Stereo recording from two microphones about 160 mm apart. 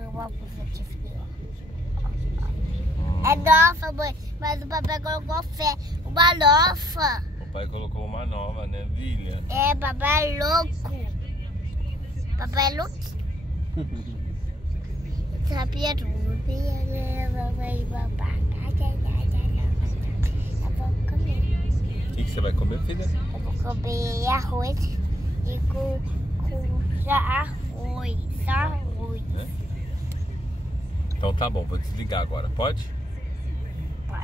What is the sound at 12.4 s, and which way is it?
Speech, 20° right (ahead or behind).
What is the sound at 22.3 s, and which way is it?
Speech, 35° left (ahead or behind).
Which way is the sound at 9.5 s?
15° right (ahead or behind).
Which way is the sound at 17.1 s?
10° right (ahead or behind).